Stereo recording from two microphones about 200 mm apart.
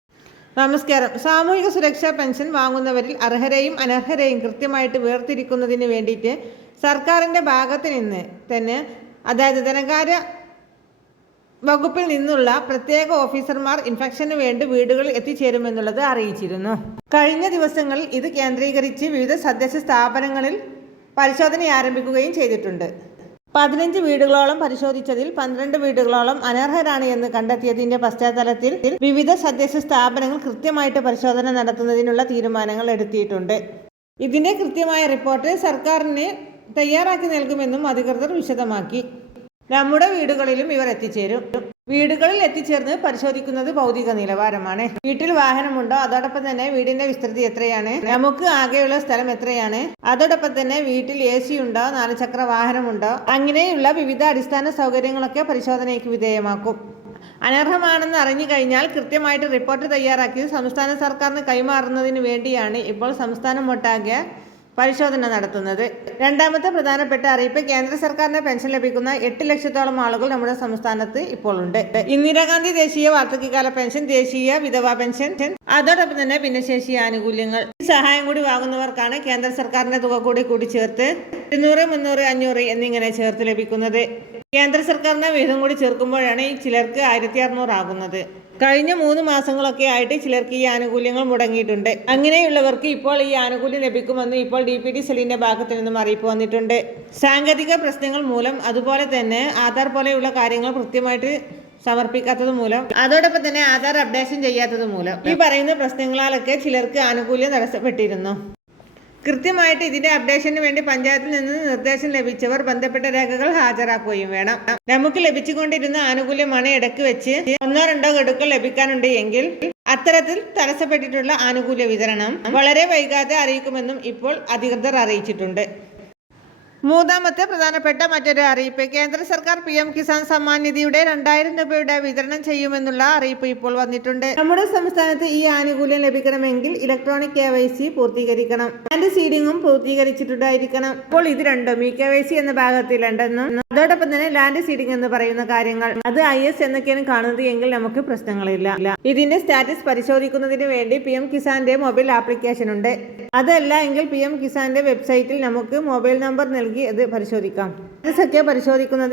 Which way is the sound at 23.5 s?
20° right (ahead or behind).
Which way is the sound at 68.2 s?
10° right (ahead or behind).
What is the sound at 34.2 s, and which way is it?
A woman's voice, 30° right (ahead or behind).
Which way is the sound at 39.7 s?
20° right (ahead or behind).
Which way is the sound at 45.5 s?
15° right (ahead or behind).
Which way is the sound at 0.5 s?
25° right (ahead or behind).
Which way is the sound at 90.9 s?
30° right (ahead or behind).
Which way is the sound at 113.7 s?
30° right (ahead or behind).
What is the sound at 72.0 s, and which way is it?
A woman's voice, 25° right (ahead or behind).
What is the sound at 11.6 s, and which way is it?
A man's voice, 30° right (ahead or behind).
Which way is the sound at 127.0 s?
40° right (ahead or behind).